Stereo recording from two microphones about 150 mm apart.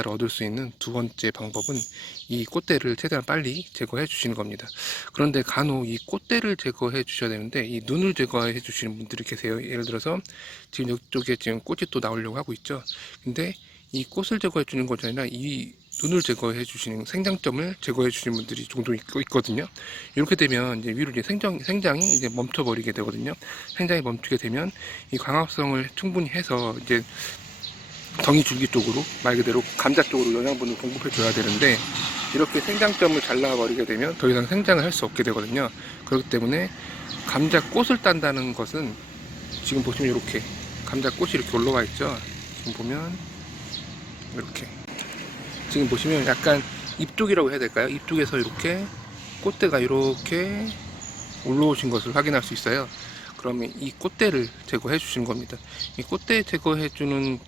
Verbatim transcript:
얻을 수 있는 두 번째 방법은 이 꽃대를 최대한 빨리 제거해 주시는 겁니다. 그런데 간혹 이 꽃대를 제거해 주셔야 되는데 이 눈을 제거해 주시는 분들이 계세요. 예를 들어서 지금 이쪽에 지금 꽃이 또 나오려고 하고 있죠. 근데 이 꽃을 제거해 주는 것이 아니라 이 눈을 제거해 주시는 생장점을 제거해 주시는 분들이 종종 있거든요. 이렇게 되면 이제 위로 이제 생장, 생장이 이제 멈춰 버리게 되거든요. 생장이 멈추게 되면 이 광합성을 충분히 해서 이제 덩이 줄기 쪽으로, 말 그대로 감자 쪽으로 영양분을 공급해 줘야 되는데, 이렇게 생장점을 잘라버리게 되면 더 이상 생장을 할 수 없게 되거든요. 그렇기 때문에 감자 꽃을 딴다는 것은 지금 보시면 이렇게 감자 꽃이 이렇게 올라와 있죠. 지금 보면 이렇게 지금 보시면 약간 잎 쪽이라고 해야 될까요? 잎 쪽에서 이렇게 꽃대가 이렇게 올라오신 것을 확인할 수 있어요. 그러면 이 꽃대를 제거해 주시는 겁니다. 이 꽃대 제거해 주는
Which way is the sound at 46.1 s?
Centre (ahead or behind).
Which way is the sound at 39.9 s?
5° left (ahead or behind).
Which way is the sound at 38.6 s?
20° left (ahead or behind).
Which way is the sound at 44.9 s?
90° left.